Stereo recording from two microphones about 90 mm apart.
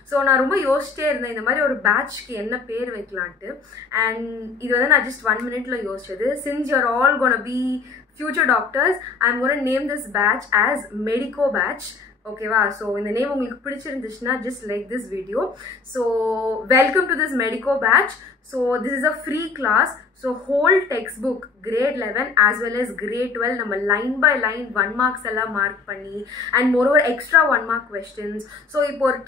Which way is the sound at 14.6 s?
35° right (ahead or behind).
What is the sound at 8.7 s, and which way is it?
A woman's voice, 35° right (ahead or behind).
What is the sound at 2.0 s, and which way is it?
A woman's voice, 35° right (ahead or behind).